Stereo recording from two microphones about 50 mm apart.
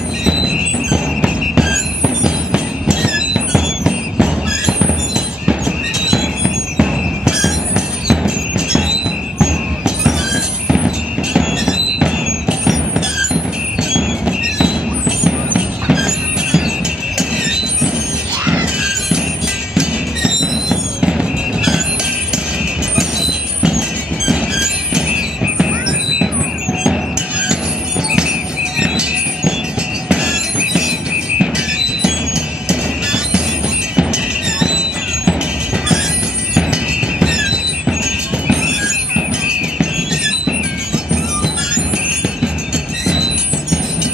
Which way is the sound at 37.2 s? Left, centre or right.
Centre.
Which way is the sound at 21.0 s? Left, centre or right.
Centre.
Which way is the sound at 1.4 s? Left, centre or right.
Centre.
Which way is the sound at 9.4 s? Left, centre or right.
Centre.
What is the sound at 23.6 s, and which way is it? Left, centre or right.
Music, centre.